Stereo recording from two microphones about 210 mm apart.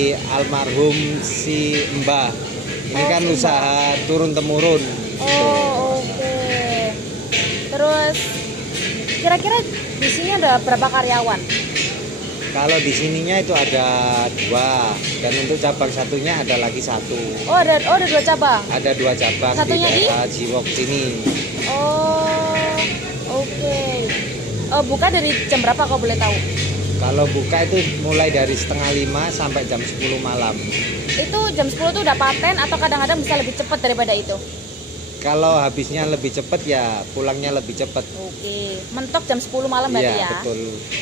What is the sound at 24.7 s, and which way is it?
Speech, 10° right (ahead or behind).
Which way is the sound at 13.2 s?
35° right (ahead or behind).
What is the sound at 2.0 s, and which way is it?
Speech, 35° right (ahead or behind).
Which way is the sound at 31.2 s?
10° right (ahead or behind).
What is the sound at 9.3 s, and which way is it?
Speech, 10° right (ahead or behind).